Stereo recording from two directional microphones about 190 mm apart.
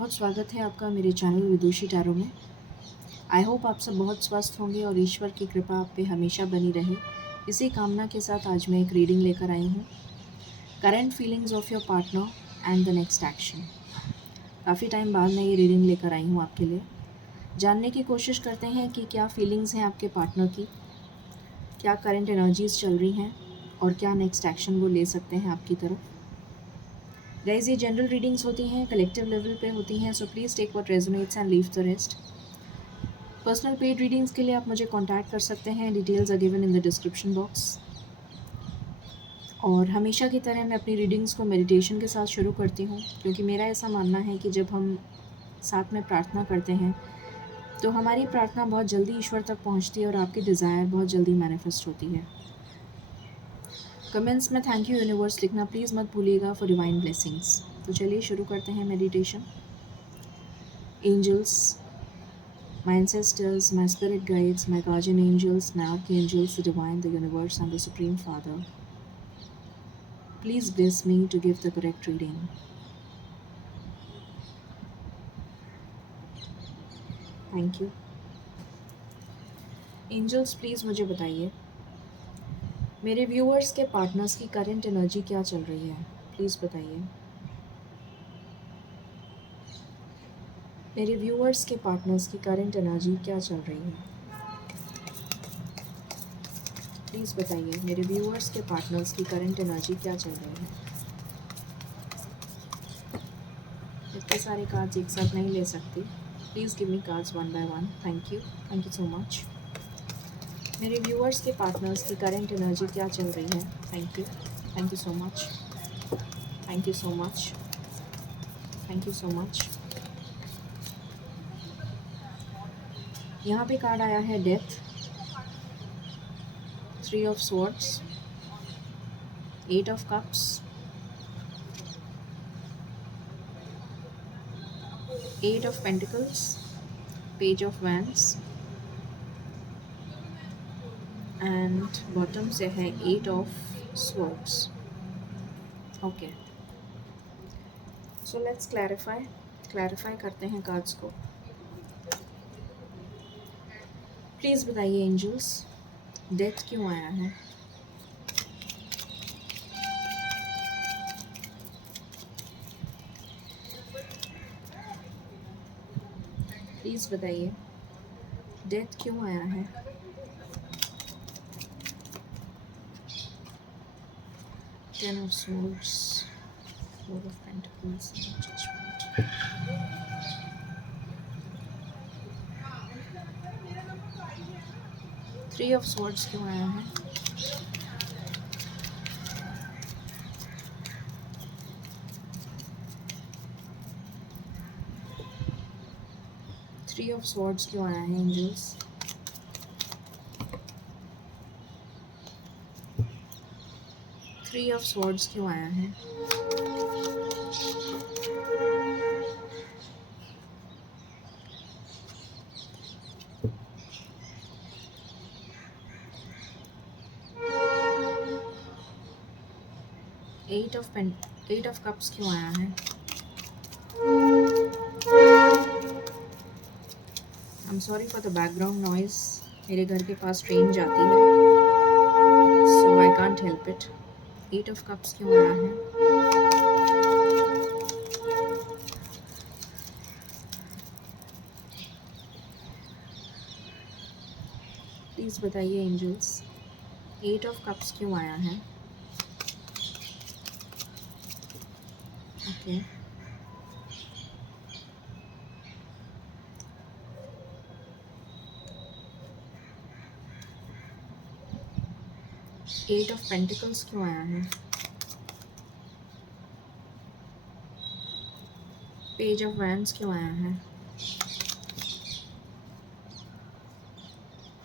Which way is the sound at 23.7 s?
45° right (ahead or behind).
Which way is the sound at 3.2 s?
45° right (ahead or behind).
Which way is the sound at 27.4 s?
45° right (ahead or behind).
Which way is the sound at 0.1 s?
45° right (ahead or behind).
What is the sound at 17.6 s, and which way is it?
A woman's voice, 45° right (ahead or behind).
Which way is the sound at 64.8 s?
45° right (ahead or behind).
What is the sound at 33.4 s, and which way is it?
A woman's voice, 45° right (ahead or behind).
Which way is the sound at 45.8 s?
45° right (ahead or behind).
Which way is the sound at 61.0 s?
45° right (ahead or behind).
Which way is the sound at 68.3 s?
45° right (ahead or behind).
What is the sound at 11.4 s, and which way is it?
A woman's voice, 45° right (ahead or behind).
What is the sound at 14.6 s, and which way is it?
A woman's voice, 45° right (ahead or behind).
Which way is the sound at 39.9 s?
45° right (ahead or behind).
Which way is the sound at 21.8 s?
45° right (ahead or behind).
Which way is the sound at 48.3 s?
45° right (ahead or behind).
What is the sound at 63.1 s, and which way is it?
A woman's voice, 45° right (ahead or behind).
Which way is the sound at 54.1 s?
45° right (ahead or behind).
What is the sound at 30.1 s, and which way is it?
A woman's voice, 45° right (ahead or behind).